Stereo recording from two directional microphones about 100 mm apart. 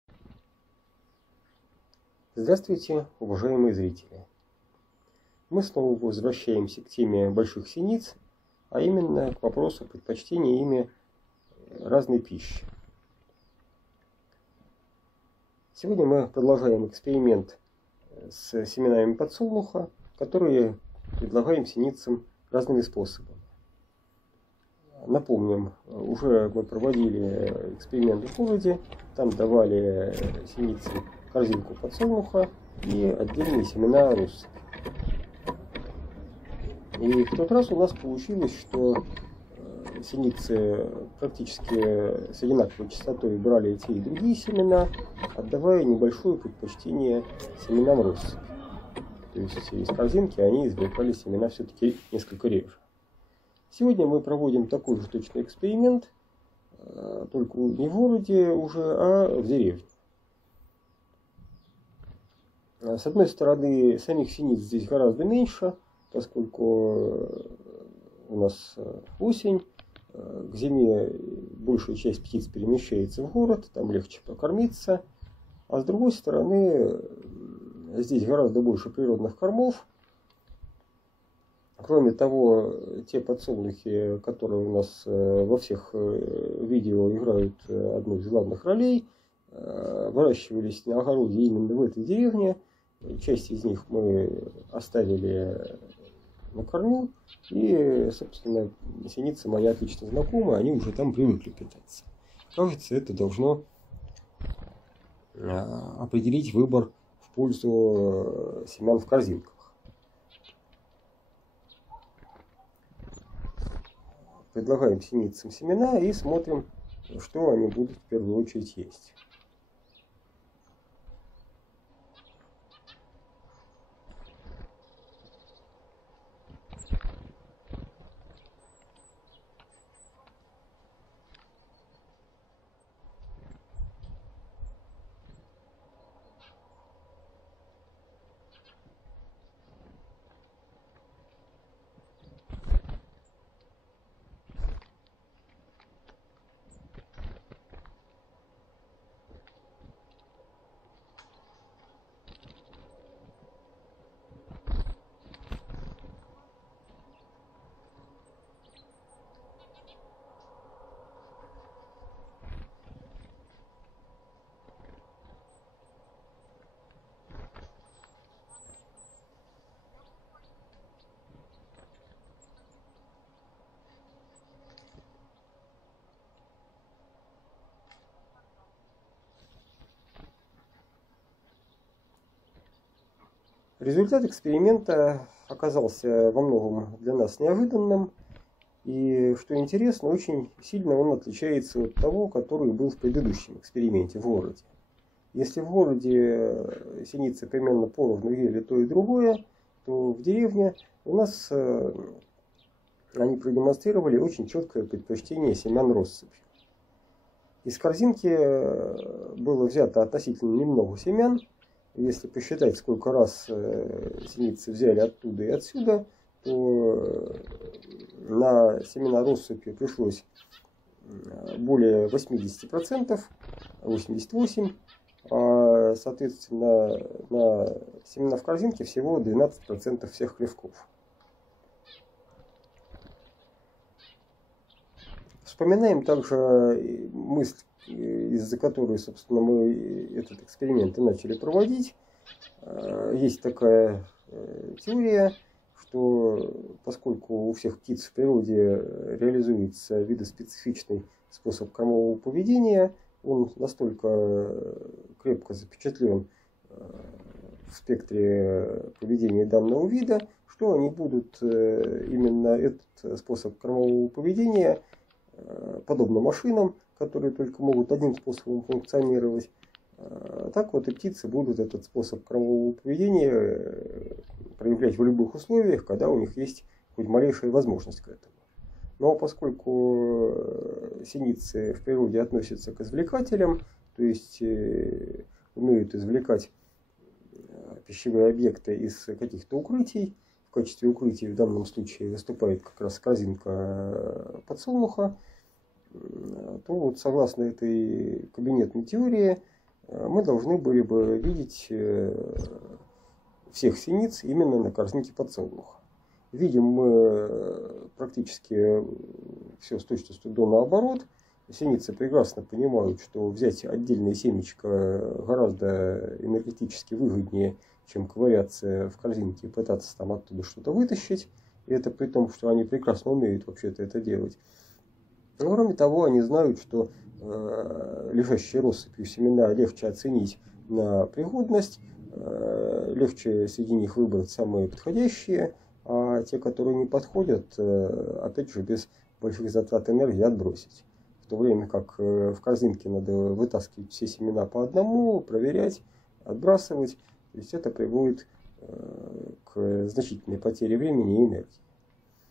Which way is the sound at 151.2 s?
35° left (ahead or behind).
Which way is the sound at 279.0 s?
Centre (ahead or behind).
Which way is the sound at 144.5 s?
5° right (ahead or behind).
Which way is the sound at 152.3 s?
5° right (ahead or behind).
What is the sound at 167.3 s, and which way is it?
Vehicle, 20° left (ahead or behind).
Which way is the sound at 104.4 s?
30° right (ahead or behind).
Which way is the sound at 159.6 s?
5° right (ahead or behind).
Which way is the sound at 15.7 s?
Centre (ahead or behind).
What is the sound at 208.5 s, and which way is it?
Speech, 20° right (ahead or behind).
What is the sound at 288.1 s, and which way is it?
Speech, centre (ahead or behind).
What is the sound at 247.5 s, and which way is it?
Speech, 10° right (ahead or behind).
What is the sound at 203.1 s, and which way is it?
Speech, 5° right (ahead or behind).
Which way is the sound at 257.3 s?
Centre (ahead or behind).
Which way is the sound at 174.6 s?
35° left (ahead or behind).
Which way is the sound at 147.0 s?
5° right (ahead or behind).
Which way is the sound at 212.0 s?
5° right (ahead or behind).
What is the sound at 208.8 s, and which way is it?
Speech, centre (ahead or behind).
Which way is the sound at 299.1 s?
10° right (ahead or behind).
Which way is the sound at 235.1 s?
5° right (ahead or behind).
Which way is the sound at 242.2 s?
10° left (ahead or behind).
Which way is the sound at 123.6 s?
35° left (ahead or behind).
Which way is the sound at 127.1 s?
15° right (ahead or behind).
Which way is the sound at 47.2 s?
10° left (ahead or behind).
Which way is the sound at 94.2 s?
25° left (ahead or behind).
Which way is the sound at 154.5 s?
5° right (ahead or behind).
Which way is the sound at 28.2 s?
10° left (ahead or behind).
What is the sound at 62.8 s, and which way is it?
Speech, 10° right (ahead or behind).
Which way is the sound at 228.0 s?
5° right (ahead or behind).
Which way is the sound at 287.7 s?
10° right (ahead or behind).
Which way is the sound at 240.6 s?
15° right (ahead or behind).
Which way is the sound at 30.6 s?
5° right (ahead or behind).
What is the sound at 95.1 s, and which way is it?
Speech, 25° left (ahead or behind).